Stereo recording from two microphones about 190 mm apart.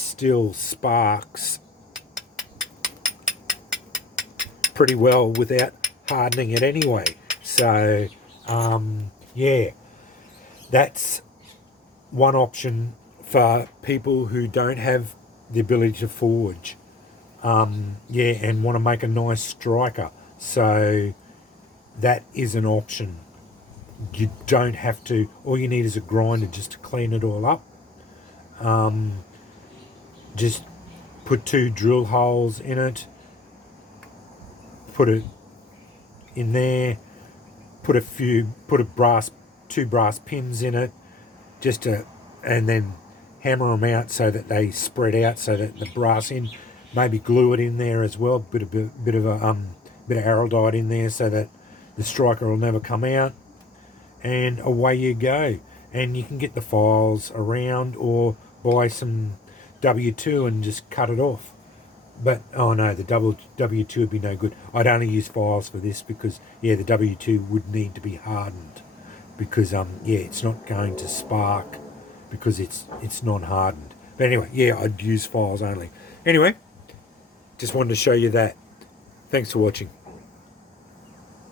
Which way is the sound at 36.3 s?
45° left (ahead or behind).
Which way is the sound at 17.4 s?
40° left (ahead or behind).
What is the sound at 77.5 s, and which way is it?
Speech, 60° left (ahead or behind).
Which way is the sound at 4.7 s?
55° left (ahead or behind).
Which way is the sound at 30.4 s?
40° left (ahead or behind).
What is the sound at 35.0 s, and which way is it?
Speech, 40° left (ahead or behind).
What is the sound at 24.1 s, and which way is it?
Speech, 45° left (ahead or behind).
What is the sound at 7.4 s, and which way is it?
Cutlery, 50° left (ahead or behind).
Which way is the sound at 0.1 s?
40° left (ahead or behind).